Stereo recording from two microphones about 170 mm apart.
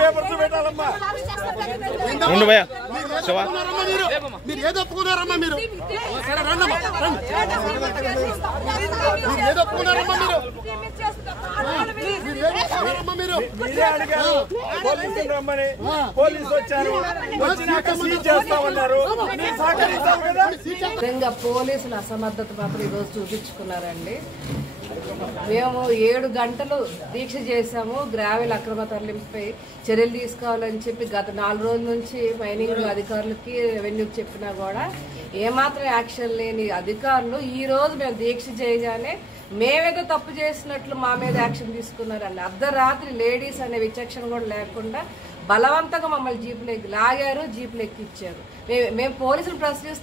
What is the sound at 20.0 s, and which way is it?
Speech, 20° right (ahead or behind).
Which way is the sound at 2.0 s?
5° left (ahead or behind).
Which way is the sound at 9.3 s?
10° right (ahead or behind).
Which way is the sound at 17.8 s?
20° right (ahead or behind).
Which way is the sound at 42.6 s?
5° right (ahead or behind).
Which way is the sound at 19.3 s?
5° right (ahead or behind).